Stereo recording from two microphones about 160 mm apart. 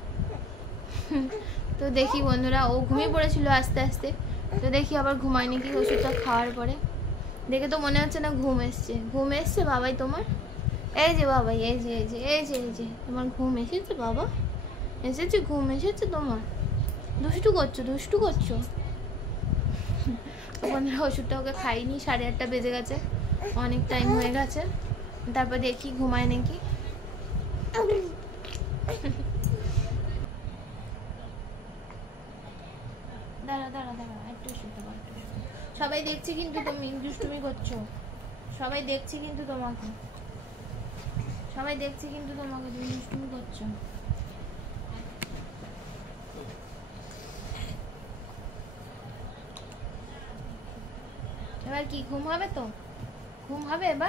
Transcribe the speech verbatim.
তো দেখি বন্ধুরা, ও ঘুমিয়ে পড়েছিল আস্তে আস্তে, তো দেখি আবার ঘুমায়নি কি ওষুধটা খাওয়ার পরে। দেখে তো মনে হচ্ছে না ঘুম এসছে। ঘুম এসছে বাবাই তোমার? এই যে বাবাই, এই যে এই যে এই যে এই যে তোমার ঘুম এসেছে বাবা? এসেছে, ঘুম এসেছে তোমার? দুষ্টু করছো, দুষ্টু করছো। বন্ধুরা ওষুধটা ওকে খাইনি, সাড়ে আটটা বেজে গেছে, অনেক টাইম হয়ে গেছে। তারপর দেখি ঘুমায় নাকি। দাঁড়া দাঁড়া দাঁড়া, একটু ওষুধটা বল। সবাই দেখছে কিন্তু তুমি দুষ্টুমি করছো, সবাই দেখছে কিন্তু তোমাকে, সবাই দেখছে কিন্তু তোমাকে তুমি দুষ্টুমি করছো। এবার কি ঘুম হবে? তো ঘুম হবে এবার?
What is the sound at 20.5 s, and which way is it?
A woman's voice, 5° right (ahead or behind).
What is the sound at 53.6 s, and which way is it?
A woman's voice, 10° right (ahead or behind).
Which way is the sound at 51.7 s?
5° right (ahead or behind).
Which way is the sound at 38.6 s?
15° right (ahead or behind).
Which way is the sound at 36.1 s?
15° right (ahead or behind).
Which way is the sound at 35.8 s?
15° right (ahead or behind).